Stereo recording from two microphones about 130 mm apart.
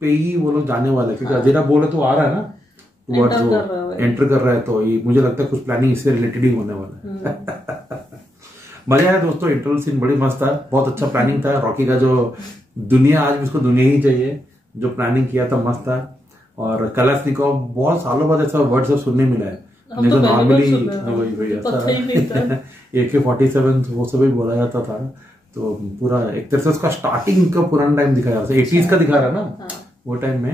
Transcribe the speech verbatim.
पे ही वो लोग जाने वाले, क्योंकि अजीरा बोले तो आ रहा है ना, एंटर कर रहा है एंटर कर रहा है तो ये मुझे लगता है कुछ प्लानिंग इससे रिलेटेड ही होने वाला है। मजा आया दोस्तों, इंटरवल सीन बड़ी मस्त था, बहुत अच्छा प्लानिंग था रॉकी का, जो दुनिया आज उसको दुनिया ही चाहिए, जो प्लानिंग किया था मस्त था। और कलाश्निकोव बहुत सालों बाद ऐसा वर्ड सब सुनने मिला है, नहीं तो नॉर्मली वही वही ऐसा ए के फोर्टी सेवन वो सब भी बोला जाता था। तो पूरा एक तरह से उसका स्टार्टिंग का पुराना टाइम दिखाया, एटीज का दिखा रहा है ना वो टाइम में।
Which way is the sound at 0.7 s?
20° right (ahead or behind).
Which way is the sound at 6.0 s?
15° right (ahead or behind).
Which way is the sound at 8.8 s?
20° right (ahead or behind).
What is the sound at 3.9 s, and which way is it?
Speech, 15° right (ahead or behind).